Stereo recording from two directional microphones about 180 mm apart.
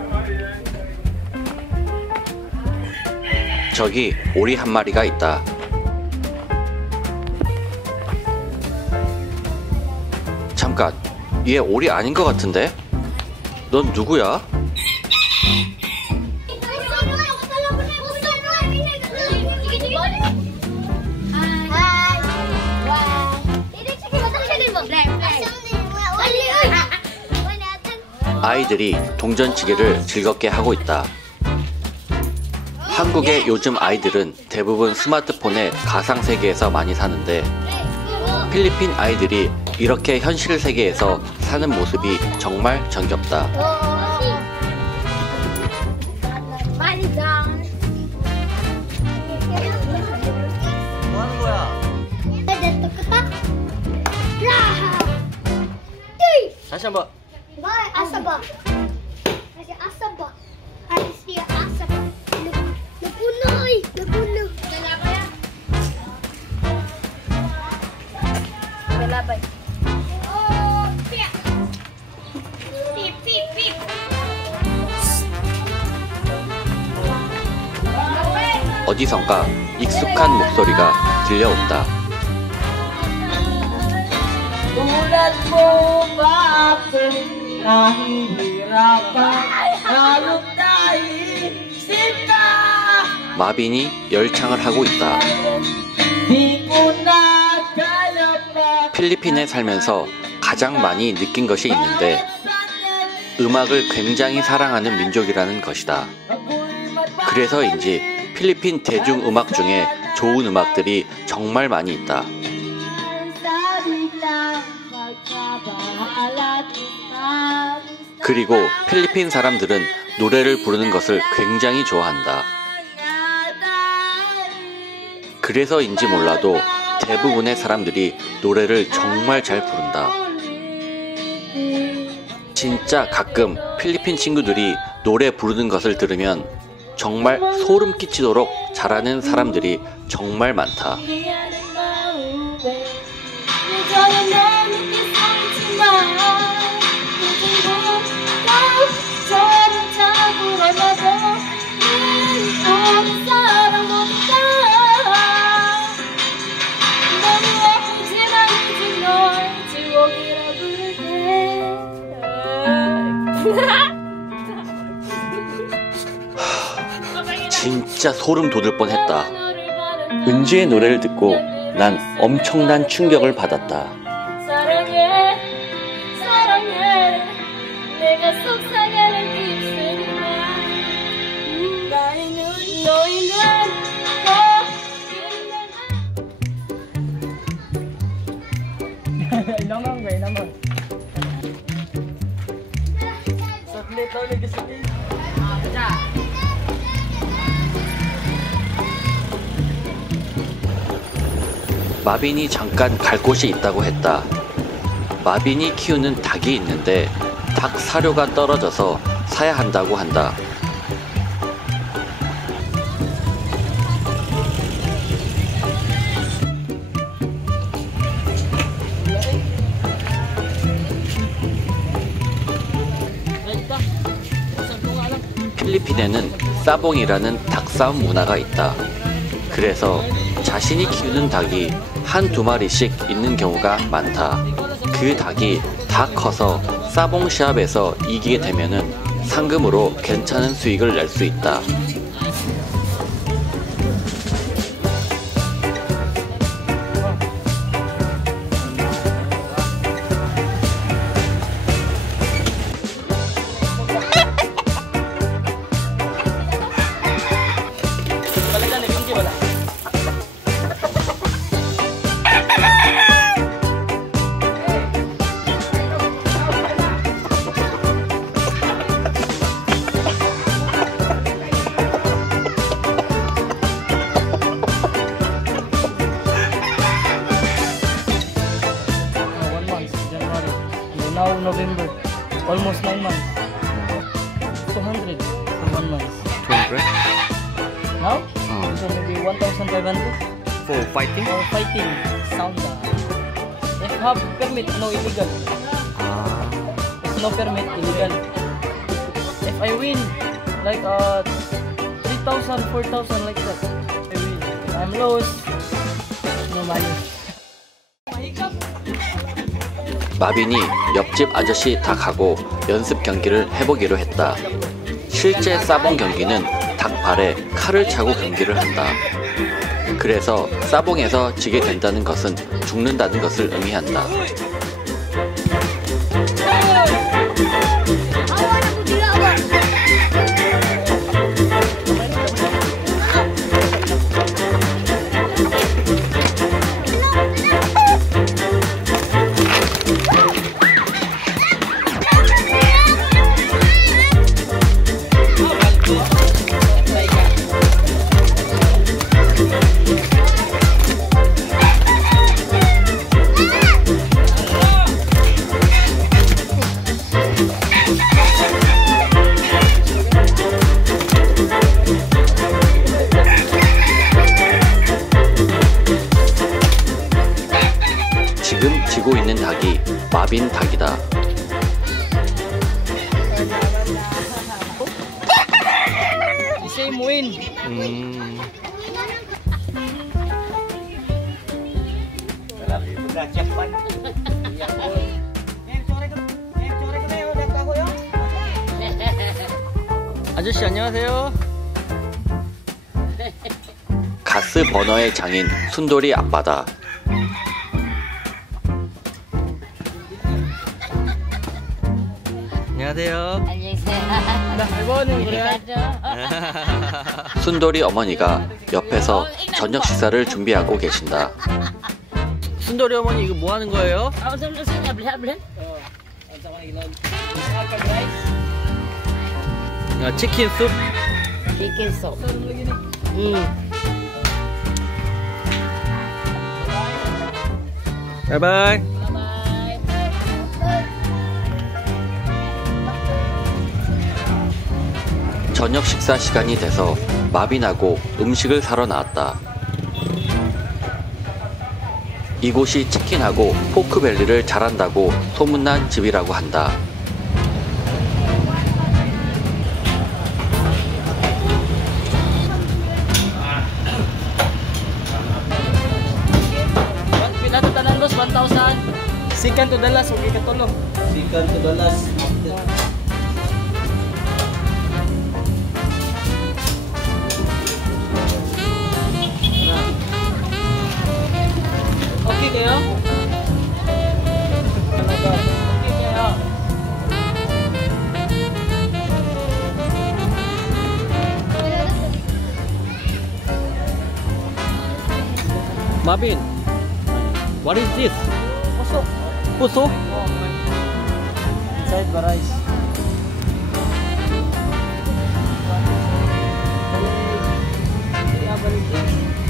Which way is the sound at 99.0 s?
Centre (ahead or behind).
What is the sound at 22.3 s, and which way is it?
Music, centre (ahead or behind).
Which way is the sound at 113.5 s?
15° left (ahead or behind).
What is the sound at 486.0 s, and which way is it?
Music, 25° left (ahead or behind).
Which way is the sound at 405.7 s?
5° right (ahead or behind).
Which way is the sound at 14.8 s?
35° left (ahead or behind).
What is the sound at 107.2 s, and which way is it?
Speech, centre (ahead or behind).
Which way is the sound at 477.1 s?
Centre (ahead or behind).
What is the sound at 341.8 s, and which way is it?
Music, centre (ahead or behind).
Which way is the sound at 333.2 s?
Centre (ahead or behind).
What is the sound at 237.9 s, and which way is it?
Speech, centre (ahead or behind).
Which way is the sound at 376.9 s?
20° left (ahead or behind).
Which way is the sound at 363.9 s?
Centre (ahead or behind).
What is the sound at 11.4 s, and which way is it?
Speech, centre (ahead or behind).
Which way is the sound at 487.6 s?
35° left (ahead or behind).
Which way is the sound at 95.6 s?
60° left (ahead or behind).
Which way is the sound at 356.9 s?
Centre (ahead or behind).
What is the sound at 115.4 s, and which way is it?
Music, 30° left (ahead or behind).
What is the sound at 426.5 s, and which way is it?
Music, centre (ahead or behind).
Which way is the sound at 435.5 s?
Centre (ahead or behind).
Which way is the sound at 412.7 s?
5° left (ahead or behind).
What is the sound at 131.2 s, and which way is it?
Music, 40° right (ahead or behind).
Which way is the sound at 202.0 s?
Centre (ahead or behind).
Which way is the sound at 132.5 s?
Centre (ahead or behind).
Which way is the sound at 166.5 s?
Centre (ahead or behind).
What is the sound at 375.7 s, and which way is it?
Chicken, centre (ahead or behind).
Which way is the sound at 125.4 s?
Centre (ahead or behind).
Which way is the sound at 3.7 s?
Centre (ahead or behind).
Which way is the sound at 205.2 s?
Centre (ahead or behind).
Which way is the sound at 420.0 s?
Centre (ahead or behind).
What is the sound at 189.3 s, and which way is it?
Music, centre (ahead or behind).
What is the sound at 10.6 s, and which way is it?
Music, centre (ahead or behind).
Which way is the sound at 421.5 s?
40° right (ahead or behind).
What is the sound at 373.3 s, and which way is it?
Music, centre (ahead or behind).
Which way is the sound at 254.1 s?
Centre (ahead or behind).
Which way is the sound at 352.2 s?
Centre (ahead or behind).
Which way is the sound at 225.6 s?
Centre (ahead or behind).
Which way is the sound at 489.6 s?
20° left (ahead or behind).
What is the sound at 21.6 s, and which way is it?
Music, 15° left (ahead or behind).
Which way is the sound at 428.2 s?
10° left (ahead or behind).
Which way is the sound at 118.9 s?
Centre (ahead or behind).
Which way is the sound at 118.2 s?
Centre (ahead or behind).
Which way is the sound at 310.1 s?
Centre (ahead or behind).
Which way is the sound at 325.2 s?
Centre (ahead or behind).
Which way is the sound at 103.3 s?
Centre (ahead or behind).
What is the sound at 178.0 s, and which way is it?
Music, 10° left (ahead or behind).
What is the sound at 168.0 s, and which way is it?
Speech, centre (ahead or behind).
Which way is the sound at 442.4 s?
Centre (ahead or behind).